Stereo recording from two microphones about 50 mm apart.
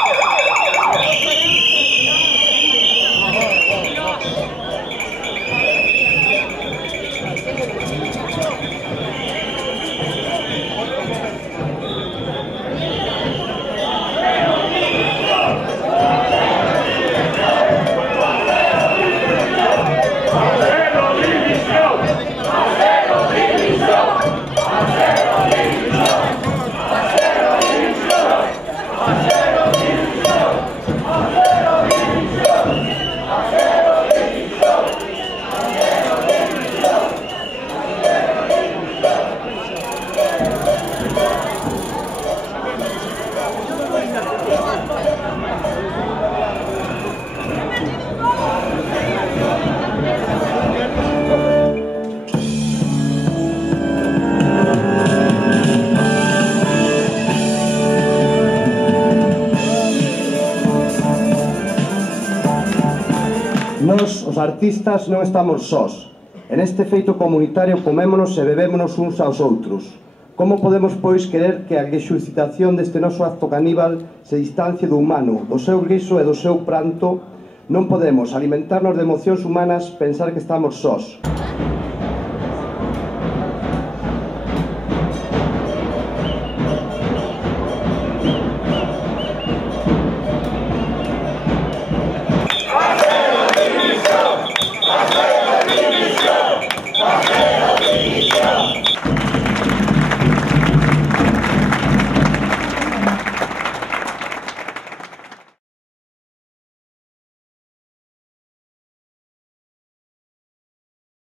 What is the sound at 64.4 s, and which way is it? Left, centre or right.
A man's voice, left.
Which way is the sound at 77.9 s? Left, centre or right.
Centre.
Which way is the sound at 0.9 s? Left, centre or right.
Centre.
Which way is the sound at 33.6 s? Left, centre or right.
Centre.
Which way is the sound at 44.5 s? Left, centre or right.
Centre.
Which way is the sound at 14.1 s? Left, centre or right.
Left.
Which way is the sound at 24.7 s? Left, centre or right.
Centre.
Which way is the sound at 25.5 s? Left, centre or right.
Centre.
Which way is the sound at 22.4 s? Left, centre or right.
Centre.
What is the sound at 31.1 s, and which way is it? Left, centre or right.
Cowbell, left.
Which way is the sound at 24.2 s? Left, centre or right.
Centre.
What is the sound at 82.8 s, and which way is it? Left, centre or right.
Music, centre.